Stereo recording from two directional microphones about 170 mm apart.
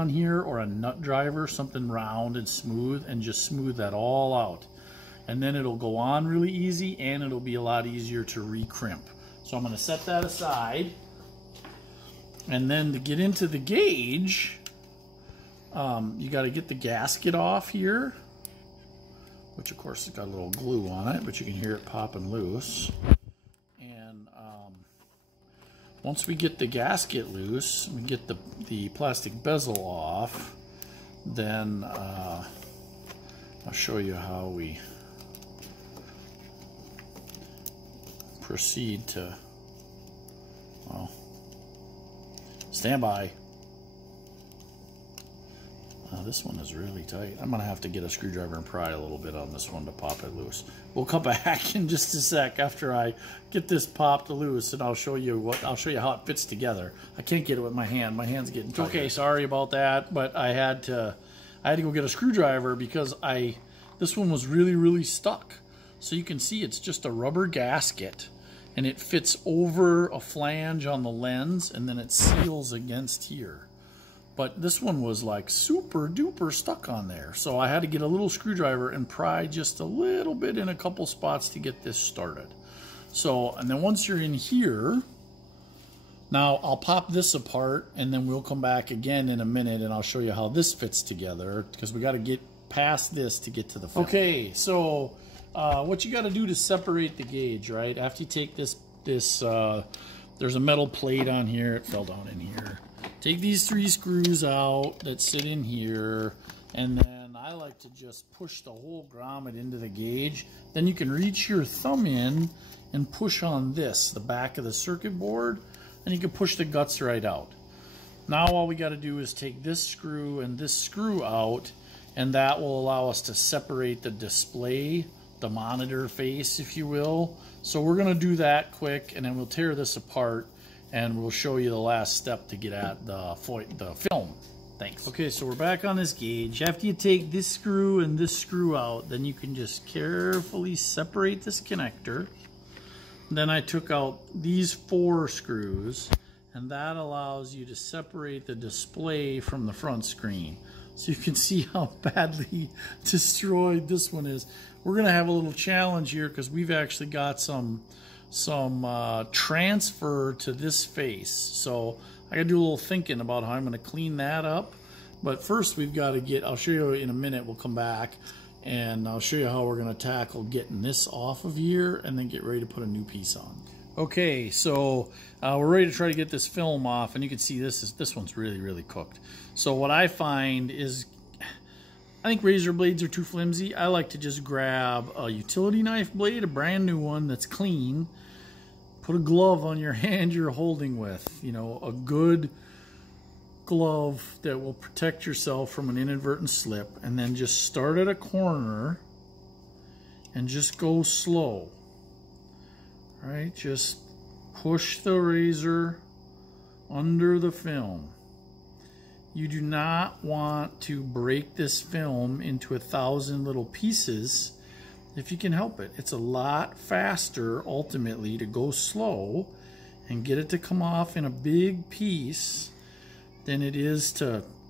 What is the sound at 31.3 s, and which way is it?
Speech, 15° right (ahead or behind).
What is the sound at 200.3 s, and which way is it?
Speech, 5° left (ahead or behind).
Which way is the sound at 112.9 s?
25° right (ahead or behind).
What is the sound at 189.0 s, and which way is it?
Speech, 5° left (ahead or behind).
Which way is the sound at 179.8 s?
5° left (ahead or behind).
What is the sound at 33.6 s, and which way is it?
Speech, 15° right (ahead or behind).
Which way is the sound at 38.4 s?
15° right (ahead or behind).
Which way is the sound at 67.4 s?
Centre (ahead or behind).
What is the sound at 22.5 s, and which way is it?
Speech, 15° right (ahead or behind).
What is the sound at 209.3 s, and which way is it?
Speech, 10° left (ahead or behind).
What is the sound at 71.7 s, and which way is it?
Speech, 20° right (ahead or behind).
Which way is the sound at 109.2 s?
20° right (ahead or behind).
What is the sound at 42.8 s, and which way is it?
Speech, 15° right (ahead or behind).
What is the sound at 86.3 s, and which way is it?
Speech, 35° right (ahead or behind).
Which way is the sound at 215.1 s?
5° left (ahead or behind).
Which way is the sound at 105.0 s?
30° right (ahead or behind).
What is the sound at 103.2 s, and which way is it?
Speech, 70° right (ahead or behind).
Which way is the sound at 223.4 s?
Centre (ahead or behind).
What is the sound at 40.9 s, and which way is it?
Speech, 15° right (ahead or behind).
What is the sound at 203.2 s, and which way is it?
Speech, 5° left (ahead or behind).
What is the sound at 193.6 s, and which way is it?
Speech, 10° left (ahead or behind).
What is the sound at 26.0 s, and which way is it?
Speech, 15° right (ahead or behind).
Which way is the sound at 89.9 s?
30° right (ahead or behind).